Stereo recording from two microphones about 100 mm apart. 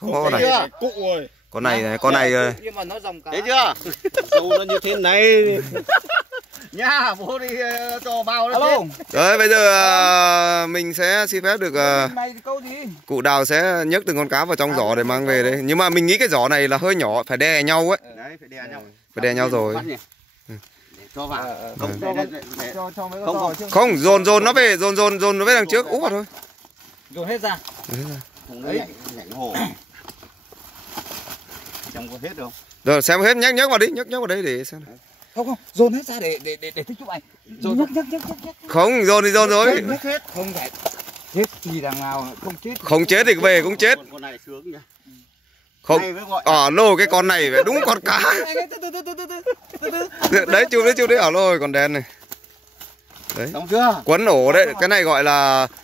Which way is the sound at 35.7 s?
90° left.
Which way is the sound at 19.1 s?
5° right (ahead or behind).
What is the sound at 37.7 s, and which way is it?
Speech, 15° left (ahead or behind).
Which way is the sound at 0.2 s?
30° left (ahead or behind).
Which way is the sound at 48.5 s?
90° left.